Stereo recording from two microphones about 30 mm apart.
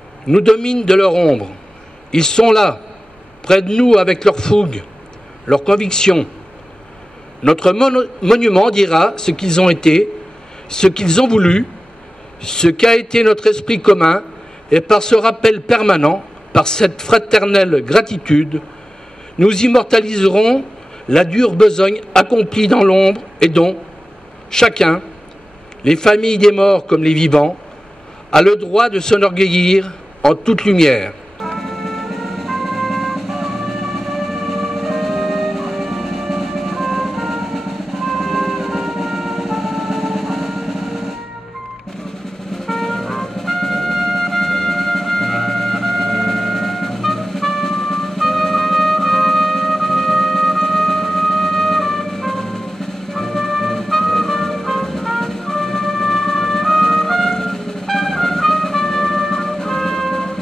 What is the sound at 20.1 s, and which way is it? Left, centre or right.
A man's voice, left.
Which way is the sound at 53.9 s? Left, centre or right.
Centre.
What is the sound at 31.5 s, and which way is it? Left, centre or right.
Music, centre.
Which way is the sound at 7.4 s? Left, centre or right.
Left.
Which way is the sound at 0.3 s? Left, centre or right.
Left.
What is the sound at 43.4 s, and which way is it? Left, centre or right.
Music, centre.